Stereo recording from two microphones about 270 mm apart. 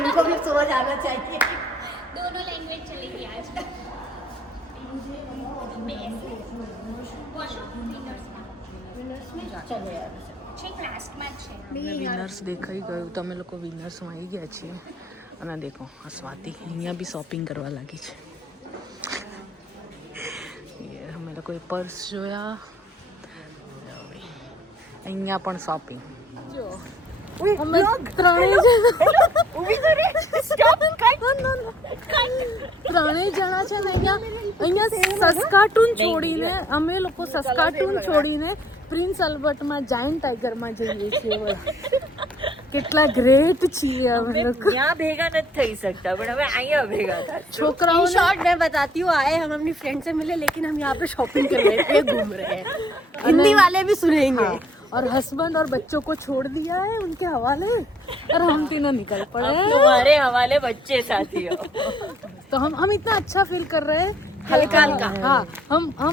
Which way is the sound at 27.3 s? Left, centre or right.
Centre.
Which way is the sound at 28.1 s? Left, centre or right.
Centre.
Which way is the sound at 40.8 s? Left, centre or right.
Centre.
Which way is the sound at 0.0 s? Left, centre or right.
Centre.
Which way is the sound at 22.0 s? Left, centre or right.
Centre.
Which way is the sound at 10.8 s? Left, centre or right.
Right.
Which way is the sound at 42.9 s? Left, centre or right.
Centre.